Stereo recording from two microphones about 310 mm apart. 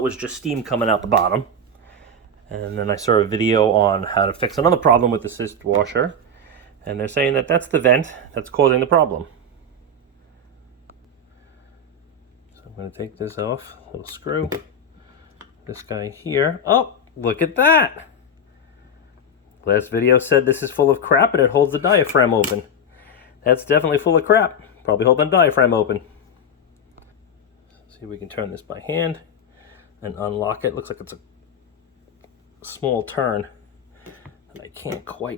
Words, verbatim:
was just steam coming out the bottom. And then I saw a video on how to fix another problem with the cyst washer. And they're saying that that's the vent that's causing the problem. So I'm going to take this off, little screw. This guy here. Oh, look at that! Last video said this is full of crap and it holds the diaphragm open. That's definitely full of crap. Probably holding the diaphragm open. See if we can turn this by hand and unlock it. Looks like it's a small turn that I can't quite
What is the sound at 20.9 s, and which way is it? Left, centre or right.
Speech, left.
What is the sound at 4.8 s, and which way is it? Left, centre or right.
Speech, right.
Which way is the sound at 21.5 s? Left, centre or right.
Centre.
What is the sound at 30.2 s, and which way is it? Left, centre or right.
Speech, centre.